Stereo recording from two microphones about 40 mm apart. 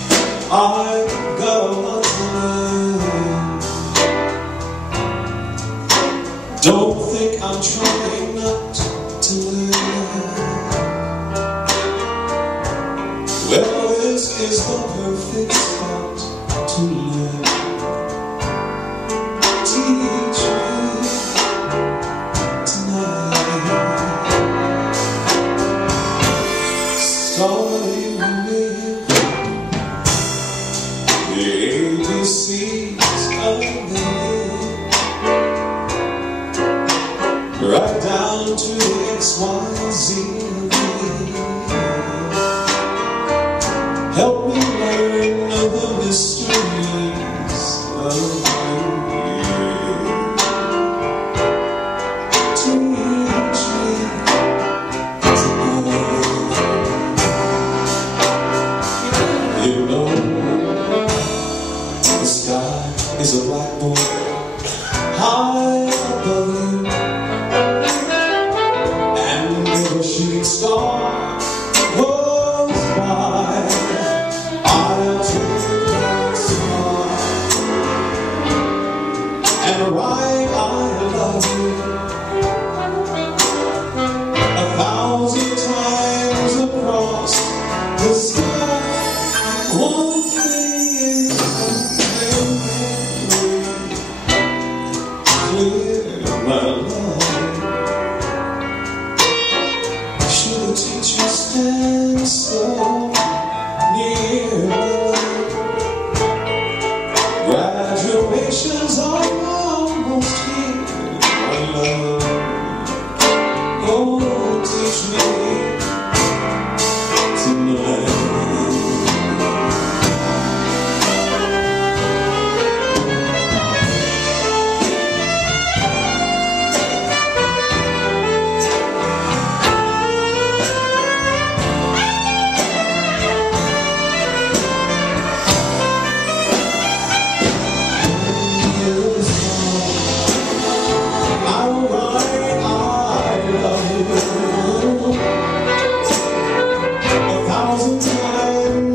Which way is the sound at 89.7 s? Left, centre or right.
Centre.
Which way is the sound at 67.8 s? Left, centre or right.
Centre.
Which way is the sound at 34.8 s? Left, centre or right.
Centre.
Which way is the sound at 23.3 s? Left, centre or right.
Centre.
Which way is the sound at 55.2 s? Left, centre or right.
Centre.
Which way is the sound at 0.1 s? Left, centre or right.
Centre.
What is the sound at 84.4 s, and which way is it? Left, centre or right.
Music, centre.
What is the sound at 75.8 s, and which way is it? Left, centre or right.
Music, centre.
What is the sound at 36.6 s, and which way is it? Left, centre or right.
Music, centre.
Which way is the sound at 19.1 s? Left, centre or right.
Centre.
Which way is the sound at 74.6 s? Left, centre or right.
Centre.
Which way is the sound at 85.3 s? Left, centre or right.
Centre.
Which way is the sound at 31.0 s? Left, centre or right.
Centre.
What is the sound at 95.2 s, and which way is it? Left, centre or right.
Music, centre.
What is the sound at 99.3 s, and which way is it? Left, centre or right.
Music, left.